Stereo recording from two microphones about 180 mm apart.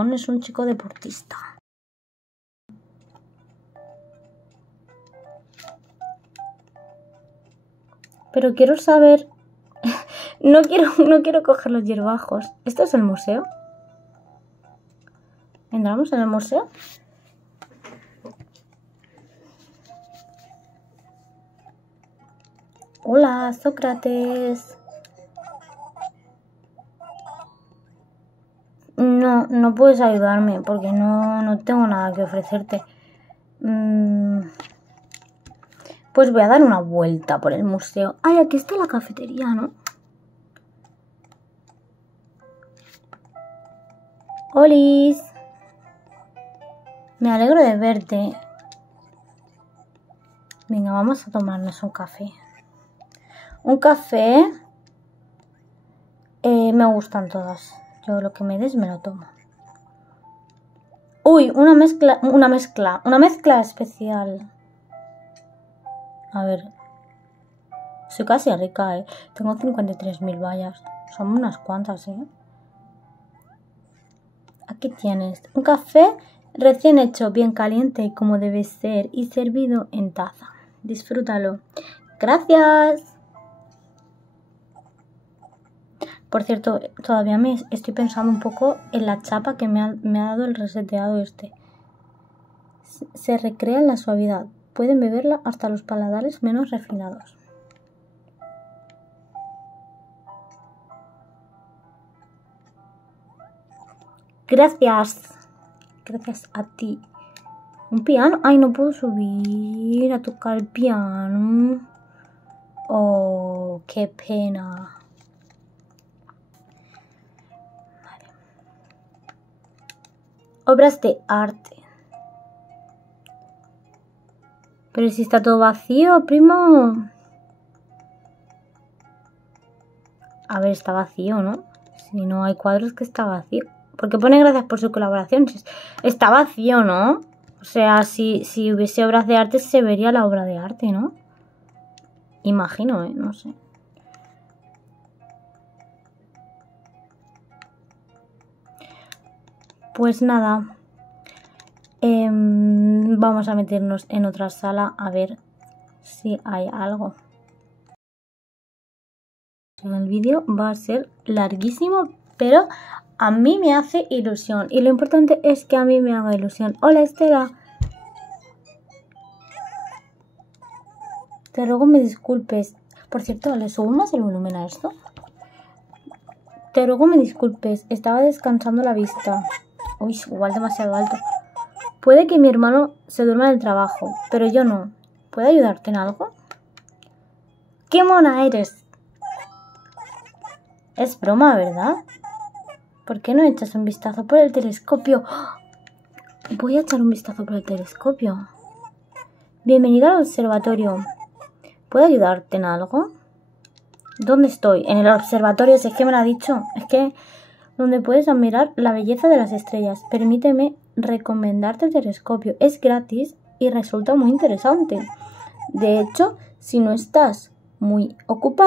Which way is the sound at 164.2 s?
10° right (ahead or behind).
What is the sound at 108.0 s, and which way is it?
Speech, 10° right (ahead or behind).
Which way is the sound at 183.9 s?
35° right (ahead or behind).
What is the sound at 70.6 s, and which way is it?
Speech, 10° right (ahead or behind).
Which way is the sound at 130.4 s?
5° right (ahead or behind).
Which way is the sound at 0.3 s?
25° right (ahead or behind).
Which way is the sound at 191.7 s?
35° right (ahead or behind).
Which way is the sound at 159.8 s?
15° right (ahead or behind).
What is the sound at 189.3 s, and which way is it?
Music, 35° right (ahead or behind).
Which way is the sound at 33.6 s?
5° right (ahead or behind).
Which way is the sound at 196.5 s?
5° left (ahead or behind).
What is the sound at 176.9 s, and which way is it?
A woman's voice, 10° right (ahead or behind).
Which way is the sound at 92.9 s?
20° right (ahead or behind).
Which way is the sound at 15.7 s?
10° right (ahead or behind).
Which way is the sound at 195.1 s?
10° right (ahead or behind).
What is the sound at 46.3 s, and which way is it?
Music, 40° right (ahead or behind).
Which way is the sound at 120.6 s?
Centre (ahead or behind).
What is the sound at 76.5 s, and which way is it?
Speech, centre (ahead or behind).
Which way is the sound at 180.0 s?
10° right (ahead or behind).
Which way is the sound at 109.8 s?
5° right (ahead or behind).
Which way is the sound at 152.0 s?
10° right (ahead or behind).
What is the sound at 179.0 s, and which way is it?
Speech, 40° right (ahead or behind).